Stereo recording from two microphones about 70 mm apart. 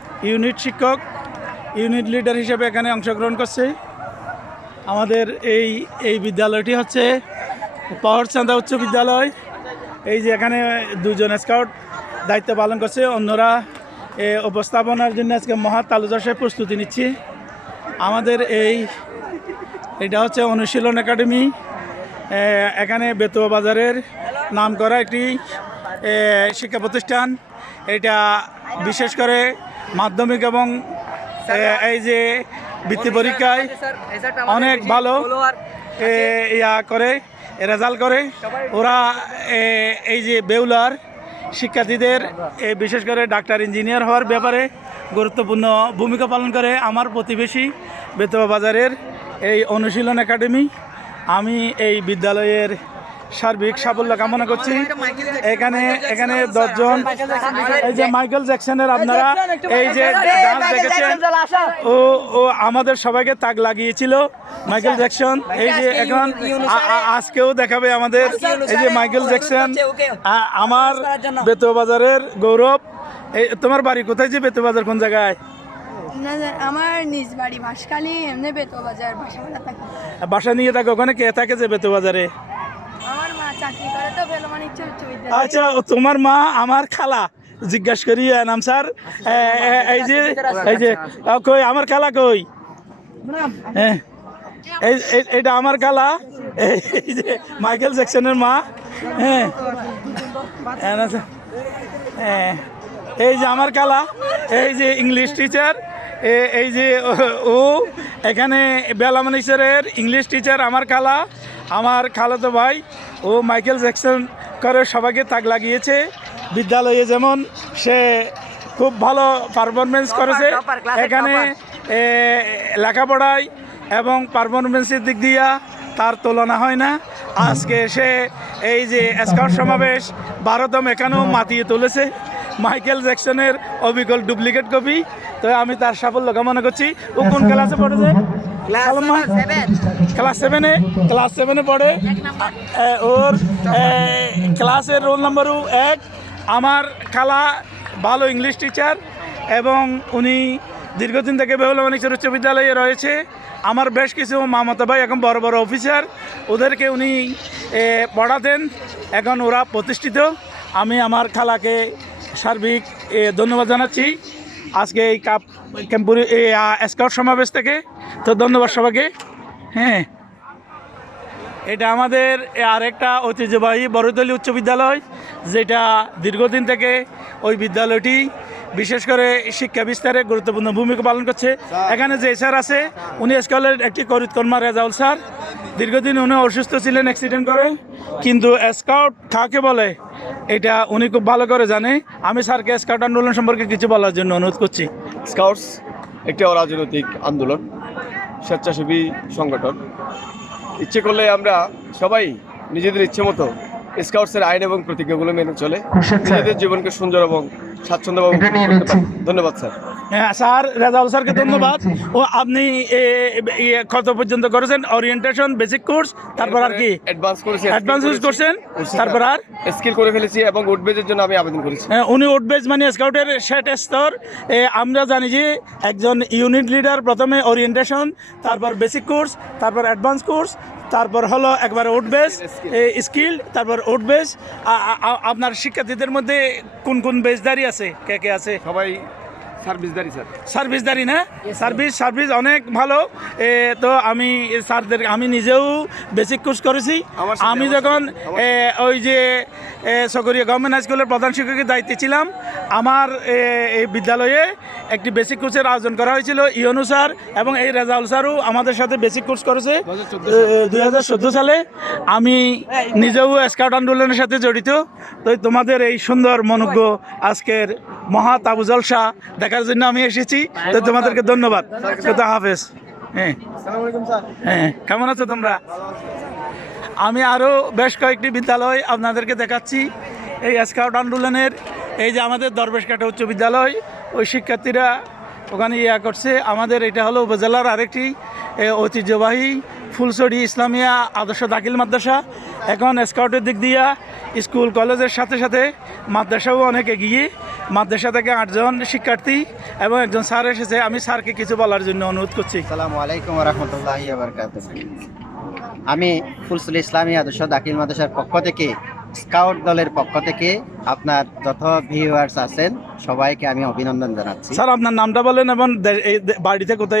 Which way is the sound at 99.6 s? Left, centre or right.
Centre.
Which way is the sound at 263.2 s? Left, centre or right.
Left.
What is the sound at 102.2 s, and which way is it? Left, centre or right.
A man's voice, left.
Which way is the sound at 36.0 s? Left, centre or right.
Centre.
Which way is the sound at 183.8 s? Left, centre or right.
Left.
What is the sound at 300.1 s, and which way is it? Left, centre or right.
Speech, centre.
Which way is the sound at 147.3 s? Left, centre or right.
Left.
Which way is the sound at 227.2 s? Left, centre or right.
Left.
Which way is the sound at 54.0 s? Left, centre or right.
Centre.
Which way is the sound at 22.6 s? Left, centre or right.
Left.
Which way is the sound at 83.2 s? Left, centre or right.
Left.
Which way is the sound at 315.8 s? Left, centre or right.
Left.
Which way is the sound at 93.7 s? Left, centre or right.
Left.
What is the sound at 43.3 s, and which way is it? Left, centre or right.
Speech, centre.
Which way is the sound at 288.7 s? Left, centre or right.
Left.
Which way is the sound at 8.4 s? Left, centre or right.
Centre.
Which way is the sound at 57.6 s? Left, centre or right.
Left.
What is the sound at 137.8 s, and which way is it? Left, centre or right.
Speech, left.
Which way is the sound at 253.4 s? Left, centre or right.
Centre.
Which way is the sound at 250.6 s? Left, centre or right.
Centre.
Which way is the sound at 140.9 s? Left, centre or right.
Left.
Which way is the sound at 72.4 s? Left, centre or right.
Left.